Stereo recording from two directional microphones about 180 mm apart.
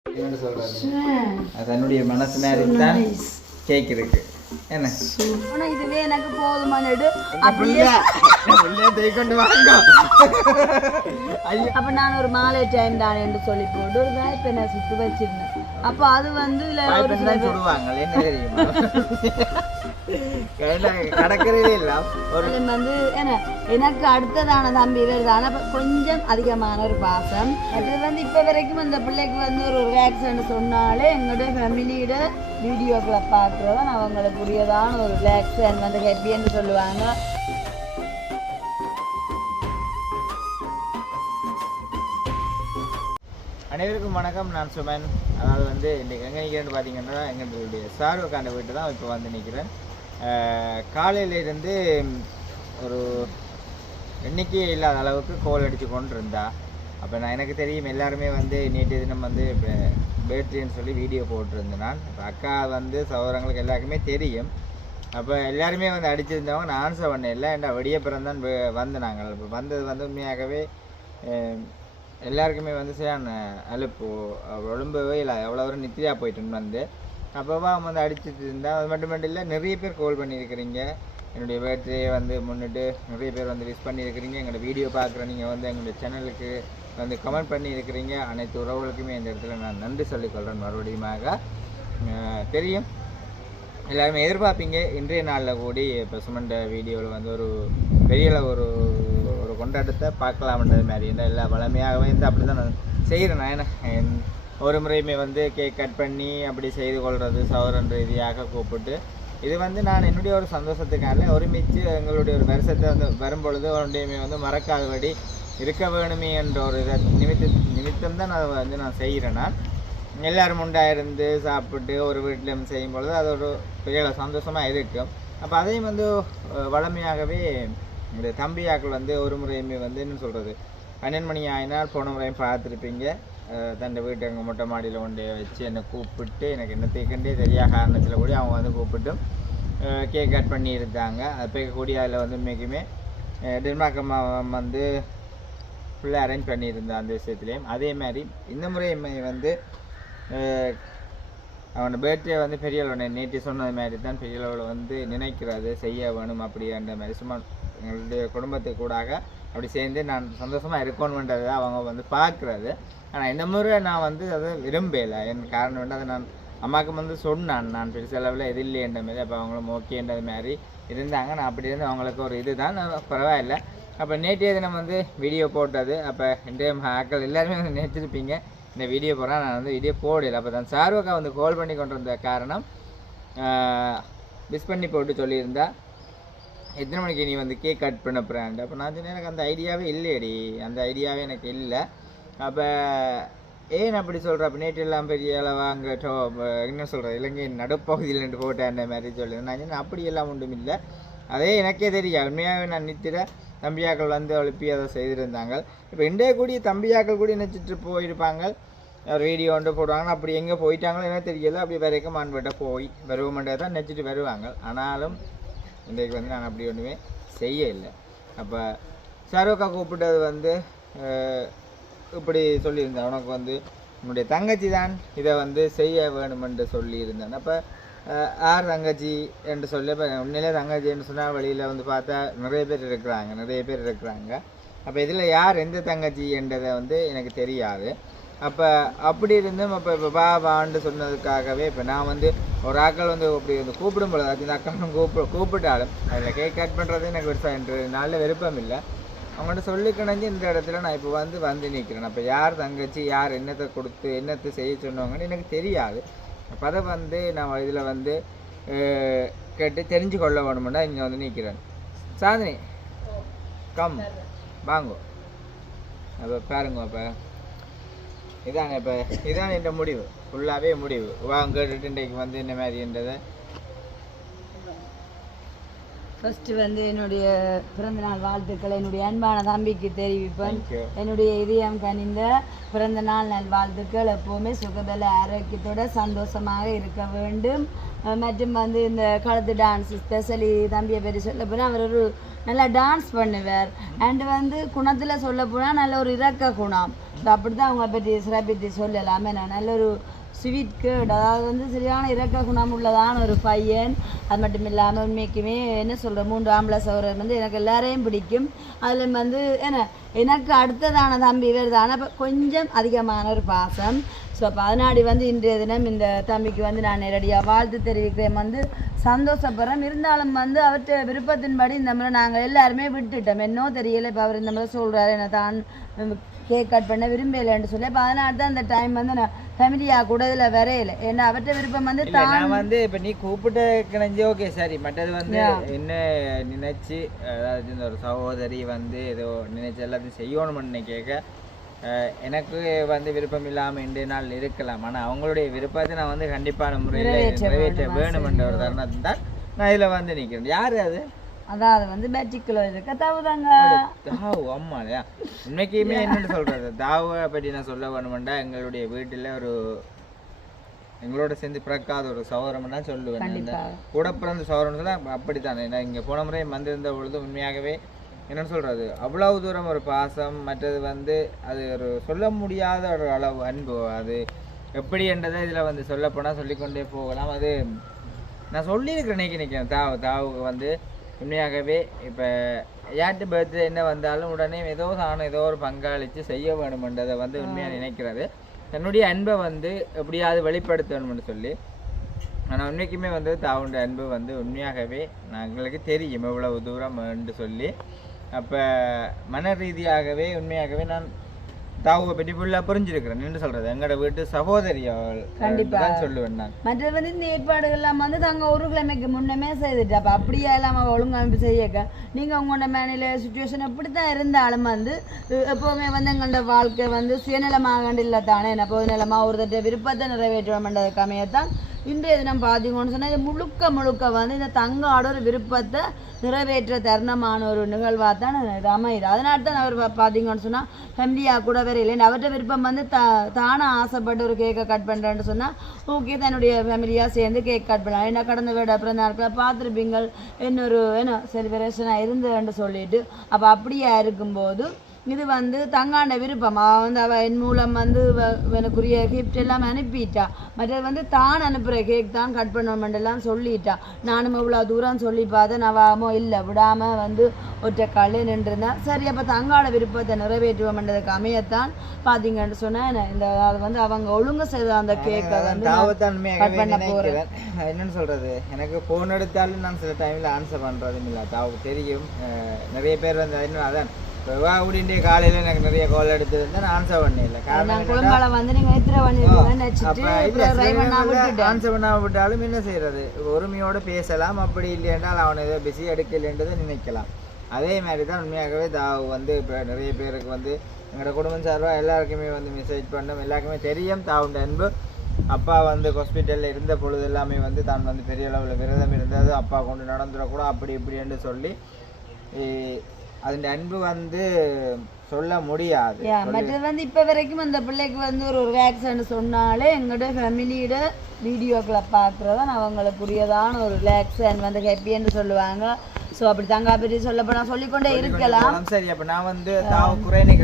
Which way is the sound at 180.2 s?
5° right (ahead or behind).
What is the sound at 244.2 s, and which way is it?
Speech, 5° right (ahead or behind).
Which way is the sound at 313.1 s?
25° left (ahead or behind).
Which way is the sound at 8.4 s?
25° left (ahead or behind).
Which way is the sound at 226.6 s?
10° right (ahead or behind).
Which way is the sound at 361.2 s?
Centre (ahead or behind).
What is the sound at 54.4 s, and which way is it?
Speech, 10° right (ahead or behind).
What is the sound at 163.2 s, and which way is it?
Speech, 20° left (ahead or behind).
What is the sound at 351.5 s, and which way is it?
A woman's voice, 20° left (ahead or behind).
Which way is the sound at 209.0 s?
5° right (ahead or behind).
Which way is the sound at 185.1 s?
5° right (ahead or behind).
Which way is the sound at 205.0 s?
20° left (ahead or behind).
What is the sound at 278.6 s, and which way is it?
A man's voice, 15° left (ahead or behind).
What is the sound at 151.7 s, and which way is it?
Speech, 10° right (ahead or behind).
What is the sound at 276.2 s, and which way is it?
Speech, 75° left (ahead or behind).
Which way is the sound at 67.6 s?
5° right (ahead or behind).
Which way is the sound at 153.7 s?
10° right (ahead or behind).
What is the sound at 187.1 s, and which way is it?
Speech, 10° right (ahead or behind).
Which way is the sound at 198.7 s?
20° left (ahead or behind).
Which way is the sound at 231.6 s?
20° left (ahead or behind).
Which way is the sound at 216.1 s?
5° right (ahead or behind).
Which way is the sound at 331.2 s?
20° left (ahead or behind).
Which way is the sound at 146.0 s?
15° right (ahead or behind).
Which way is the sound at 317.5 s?
20° left (ahead or behind).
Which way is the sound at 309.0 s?
10° left (ahead or behind).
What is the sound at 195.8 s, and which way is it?
Speech, 5° right (ahead or behind).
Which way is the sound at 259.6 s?
15° left (ahead or behind).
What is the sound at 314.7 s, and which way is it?
Speech, centre (ahead or behind).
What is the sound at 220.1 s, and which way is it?
Speech, 10° right (ahead or behind).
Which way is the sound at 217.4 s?
15° left (ahead or behind).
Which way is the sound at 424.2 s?
30° left (ahead or behind).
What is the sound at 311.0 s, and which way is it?
A woman's voice, 25° left (ahead or behind).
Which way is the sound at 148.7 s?
20° left (ahead or behind).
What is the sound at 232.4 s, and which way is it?
Speech, 5° right (ahead or behind).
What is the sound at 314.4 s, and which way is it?
Speech, 25° left (ahead or behind).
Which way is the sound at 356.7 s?
Centre (ahead or behind).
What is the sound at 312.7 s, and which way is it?
Speech, 5° left (ahead or behind).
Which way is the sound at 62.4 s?
10° right (ahead or behind).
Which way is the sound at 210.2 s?
15° left (ahead or behind).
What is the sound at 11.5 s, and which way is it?
Speech, centre (ahead or behind).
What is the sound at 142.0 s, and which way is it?
Speech, centre (ahead or behind).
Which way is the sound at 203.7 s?
Centre (ahead or behind).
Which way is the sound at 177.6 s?
15° left (ahead or behind).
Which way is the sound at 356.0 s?
15° left (ahead or behind).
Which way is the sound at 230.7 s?
5° right (ahead or behind).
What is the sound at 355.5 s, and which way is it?
A man's voice, centre (ahead or behind).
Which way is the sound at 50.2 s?
10° right (ahead or behind).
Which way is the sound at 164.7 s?
10° right (ahead or behind).